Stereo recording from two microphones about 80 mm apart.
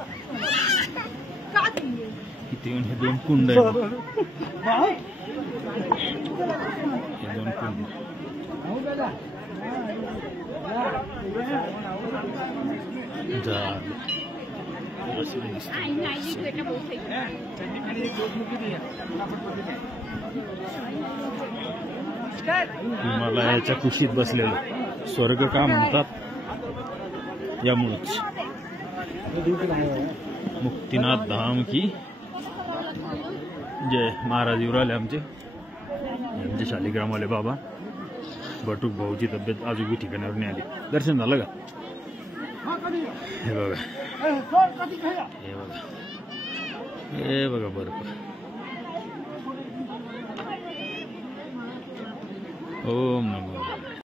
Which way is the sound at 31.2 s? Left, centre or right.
Centre.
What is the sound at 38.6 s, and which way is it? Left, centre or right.
A man's voice, centre.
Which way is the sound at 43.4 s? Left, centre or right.
Centre.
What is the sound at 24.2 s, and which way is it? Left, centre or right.
Speech, right.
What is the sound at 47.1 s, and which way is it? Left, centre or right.
A man's voice, centre.